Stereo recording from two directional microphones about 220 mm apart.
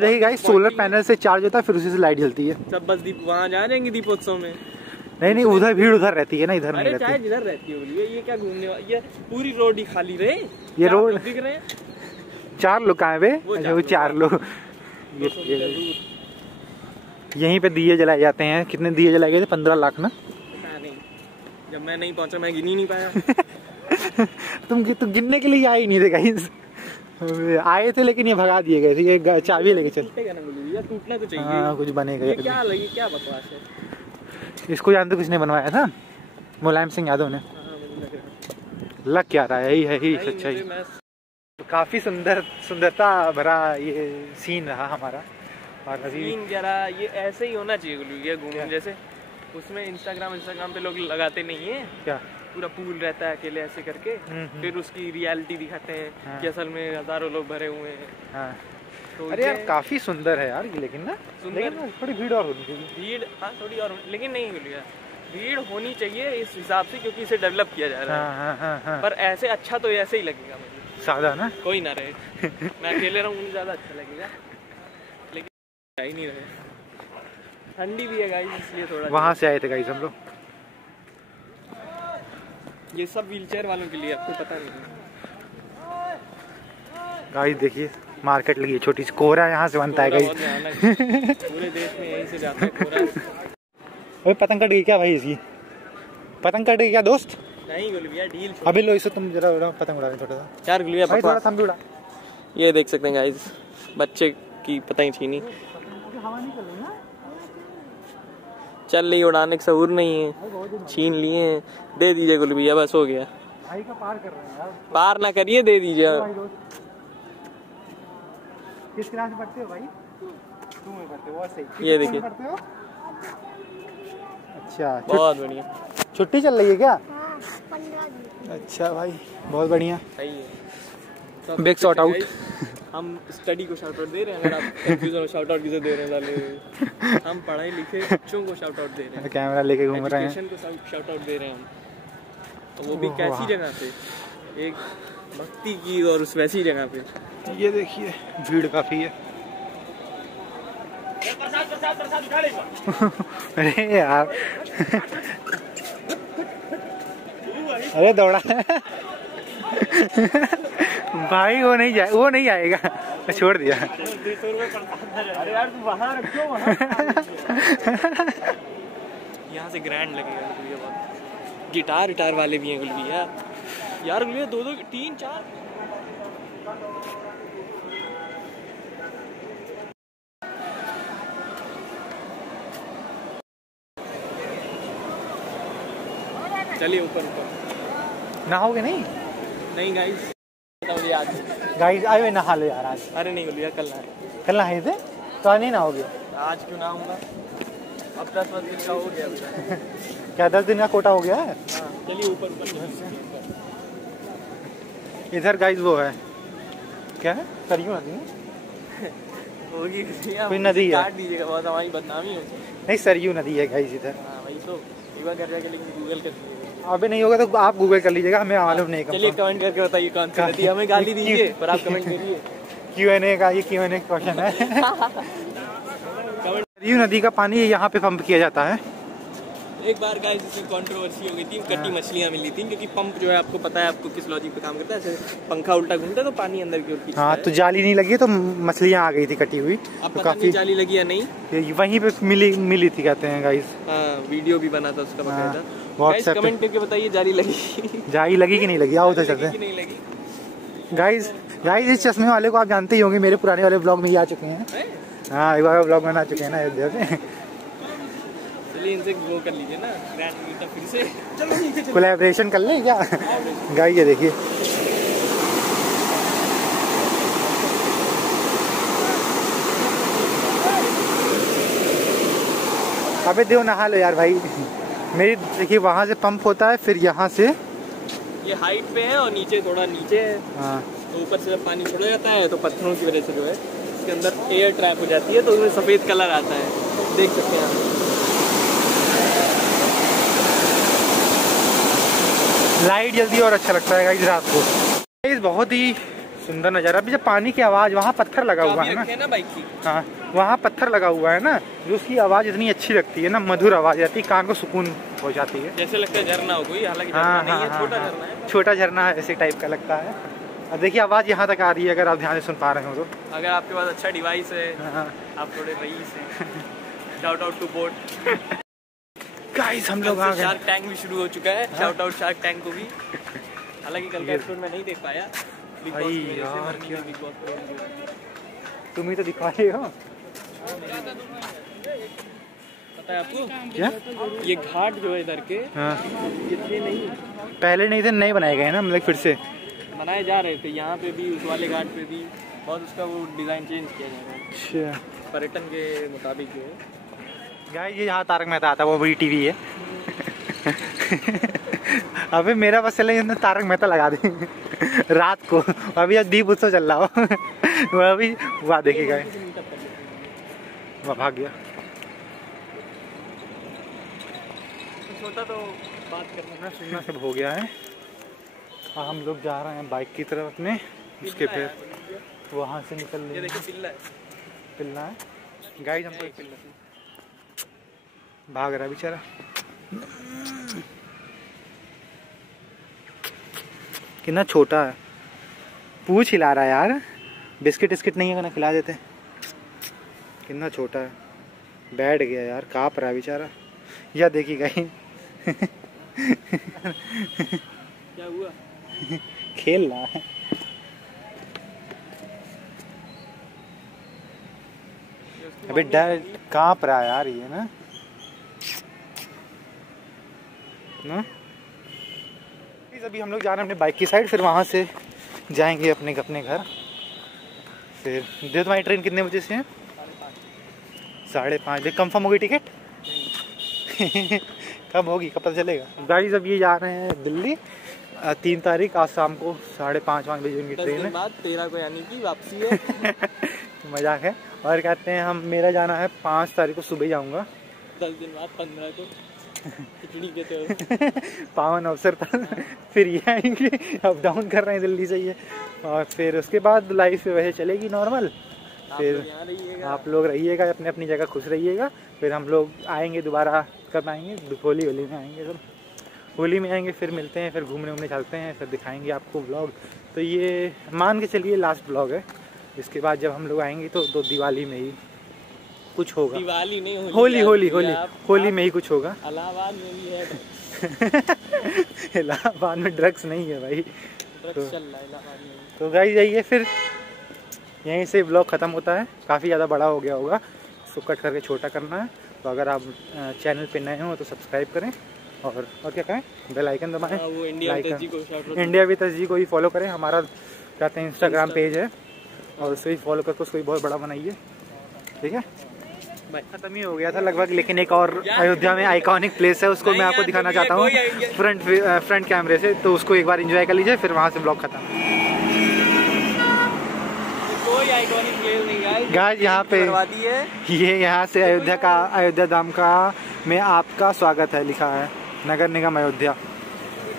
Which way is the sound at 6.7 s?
60° right (ahead or behind).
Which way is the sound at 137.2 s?
60° right (ahead or behind).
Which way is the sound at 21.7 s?
60° right (ahead or behind).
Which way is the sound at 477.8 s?
Centre (ahead or behind).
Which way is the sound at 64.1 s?
5° right (ahead or behind).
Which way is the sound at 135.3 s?
40° right (ahead or behind).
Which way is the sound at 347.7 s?
Centre (ahead or behind).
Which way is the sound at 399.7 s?
30° right (ahead or behind).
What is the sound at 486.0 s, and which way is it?
Speech, centre (ahead or behind).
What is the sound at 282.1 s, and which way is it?
Speech, 35° left (ahead or behind).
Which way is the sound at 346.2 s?
45° left (ahead or behind).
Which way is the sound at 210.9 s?
15° right (ahead or behind).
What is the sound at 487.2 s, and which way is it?
A man's voice, 35° left (ahead or behind).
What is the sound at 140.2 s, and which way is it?
A man's voice, 60° right (ahead or behind).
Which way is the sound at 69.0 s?
15° right (ahead or behind).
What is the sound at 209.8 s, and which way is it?
Speech, 15° right (ahead or behind).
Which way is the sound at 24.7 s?
25° right (ahead or behind).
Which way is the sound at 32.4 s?
60° right (ahead or behind).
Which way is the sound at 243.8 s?
30° left (ahead or behind).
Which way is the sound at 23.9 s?
10° right (ahead or behind).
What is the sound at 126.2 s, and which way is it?
Speech, 20° left (ahead or behind).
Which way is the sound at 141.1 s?
35° right (ahead or behind).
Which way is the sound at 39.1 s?
Centre (ahead or behind).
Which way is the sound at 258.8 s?
45° right (ahead or behind).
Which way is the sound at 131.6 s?
25° right (ahead or behind).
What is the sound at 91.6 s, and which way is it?
Speech, 55° right (ahead or behind).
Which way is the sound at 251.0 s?
10° right (ahead or behind).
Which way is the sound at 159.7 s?
20° right (ahead or behind).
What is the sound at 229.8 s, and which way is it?
Speech, 25° right (ahead or behind).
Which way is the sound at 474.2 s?
25° left (ahead or behind).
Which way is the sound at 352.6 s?
5° right (ahead or behind).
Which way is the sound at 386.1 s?
5° right (ahead or behind).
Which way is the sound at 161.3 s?
10° right (ahead or behind).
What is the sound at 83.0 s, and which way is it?
Speech, 40° right (ahead or behind).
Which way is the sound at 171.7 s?
35° right (ahead or behind).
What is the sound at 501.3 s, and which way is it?
Speech, centre (ahead or behind).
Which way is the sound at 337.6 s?
20° right (ahead or behind).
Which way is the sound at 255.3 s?
Centre (ahead or behind).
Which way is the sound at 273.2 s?
10° right (ahead or behind).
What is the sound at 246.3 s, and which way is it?
Speech, 25° left (ahead or behind).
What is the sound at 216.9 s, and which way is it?
Speech, centre (ahead or behind).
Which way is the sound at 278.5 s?
20° left (ahead or behind).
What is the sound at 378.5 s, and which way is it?
Power windows, 5° left (ahead or behind).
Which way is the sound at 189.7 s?
55° right (ahead or behind).